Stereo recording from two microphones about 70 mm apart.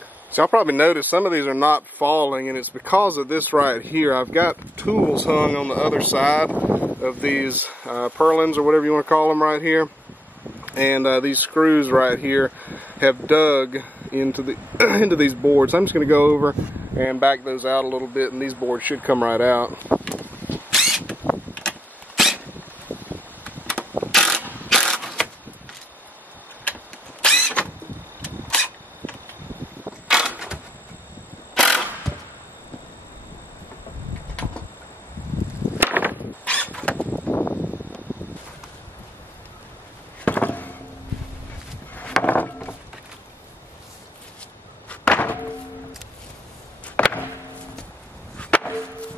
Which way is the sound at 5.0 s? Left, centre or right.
Centre.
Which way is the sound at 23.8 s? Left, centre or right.
Centre.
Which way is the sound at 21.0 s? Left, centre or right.
Left.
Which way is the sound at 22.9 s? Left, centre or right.
Right.